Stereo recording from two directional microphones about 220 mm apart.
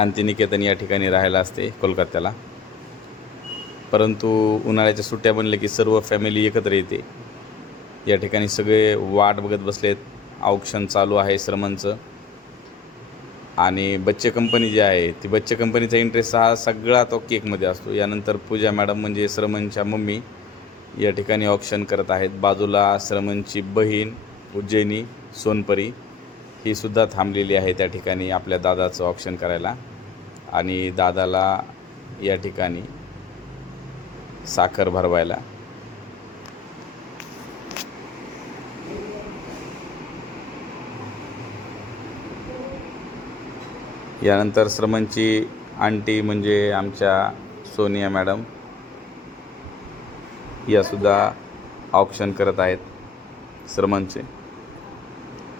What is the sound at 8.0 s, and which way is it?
Speech, 20° left (ahead or behind).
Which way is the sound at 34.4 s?
20° left (ahead or behind).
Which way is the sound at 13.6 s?
20° left (ahead or behind).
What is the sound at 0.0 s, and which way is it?
Speech, 25° left (ahead or behind).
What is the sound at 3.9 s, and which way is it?
Speech, 20° left (ahead or behind).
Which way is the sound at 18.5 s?
20° left (ahead or behind).